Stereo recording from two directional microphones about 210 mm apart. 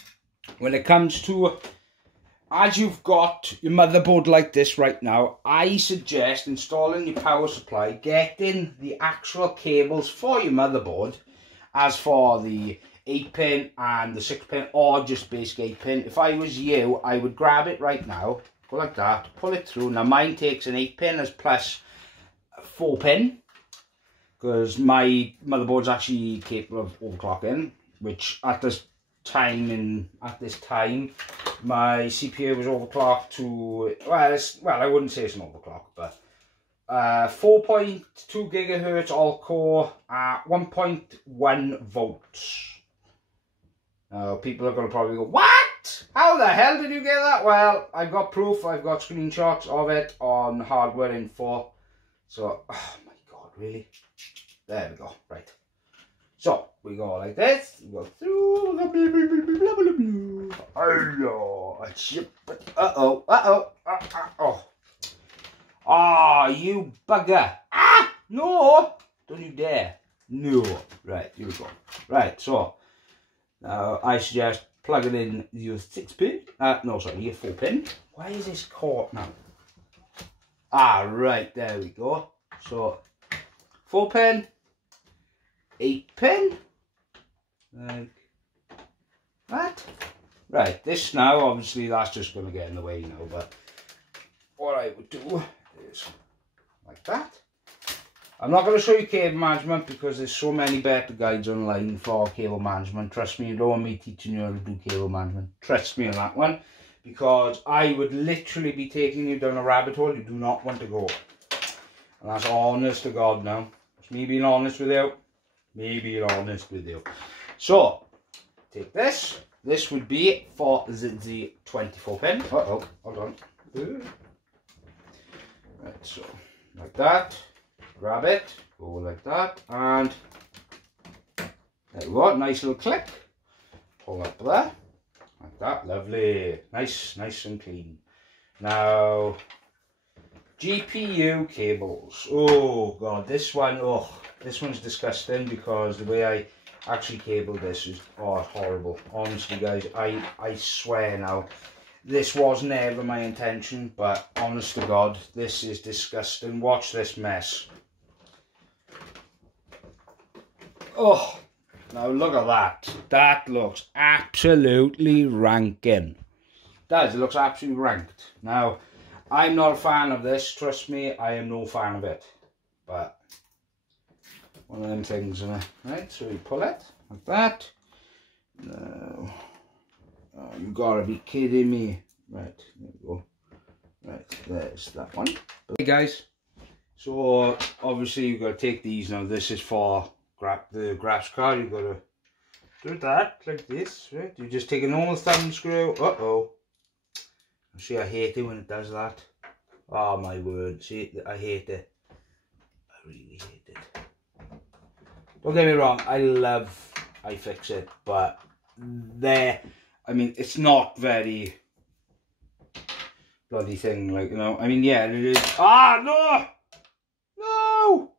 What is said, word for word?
when it comes to, as you've got your motherboard like this right now, I suggest installing your power supply, getting the actual cables for your motherboard, as for the eight pin and the six pin, or just basic eight pin. If I was you, I would grab it right now, go like that, pull it through. Now mine takes an eight pin as plus four pin, because my motherboard's actually capable of overclocking, which at this time in at this time my C P U was overclocked to, well, it's, well I wouldn't say it's an overclock, but uh, four point two gigahertz all core at one point one volts. Now, people are going to probably go, what? How the hell did you get that? Well, I've got proof. I've got screenshots of it on Hardware Info. So, oh my God, really? There we go. Right. So, we go like this. We go through. Uh-oh. Uh-oh. Uh-oh. Ah, you bugger. Ah, no. Don't you dare. No. Right, here we go. Right, so. Now, I suggest plugging in your six pin. Uh, no, sorry, your four pin. Why is this caught now? Ah, right, there we go. So, four pin, eight pin. Like that. Right, this now, obviously, that's just going to get in the way now. But what I would do is like that. I'm not going to show you cable management because there's so many better guides online for cable management. Trust me, you don't want me teaching you how to do cable management. Trust me on that one, because I would literally be taking you down a rabbit hole you do not want to go. And that's honest to God now. It's me being honest with you. Me being honest with you. So, take this. This would be for the twenty-four pin. Uh-oh, hold on. Right, so, like that. Grab it, go like that, and there we go, nice little click, pull up there, like that, lovely, nice, nice and clean. Now, G P U cables, oh God, this one, oh, this one's disgusting, because the way I actually cabled this is, oh, horrible, honestly guys, I, I swear now, this was never my intention, but honest to God, this is disgusting. Watch this mess. Oh, now look at that. That looks absolutely ranking. Does, it looks absolutely ranked. Now, I'm not a fan of this, trust me, I am no fan of it. But, one of them things, isn't it? Right, so you pull it, like that. Now, oh, you gotta be kidding me. Right, there we go. Right, there's that one. Hey guys, so obviously you've got to take these now. This is for grab the graphics card. You've got to do that like this, right? You just take a normal thumb screw. Uh oh. See, I hate it when it does that. Oh my word, see, I hate it. I really hate it. Don't get me wrong, I love iFixit, but there, I mean, it's not very bloody thing, like, you know. I mean, yeah, it is. Ah, no! No!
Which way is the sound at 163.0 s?
40° right (ahead or behind).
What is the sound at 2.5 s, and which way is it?
Speech, 25° right (ahead or behind).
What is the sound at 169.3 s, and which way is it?
Speech, 20° right (ahead or behind).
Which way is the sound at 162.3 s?
20° right (ahead or behind).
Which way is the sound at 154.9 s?
20° right (ahead or behind).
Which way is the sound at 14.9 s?
15° right (ahead or behind).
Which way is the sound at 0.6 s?
45° right (ahead or behind).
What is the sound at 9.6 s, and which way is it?
Speech, 15° right (ahead or behind).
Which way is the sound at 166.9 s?
15° right (ahead or behind).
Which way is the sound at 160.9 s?
20° right (ahead or behind).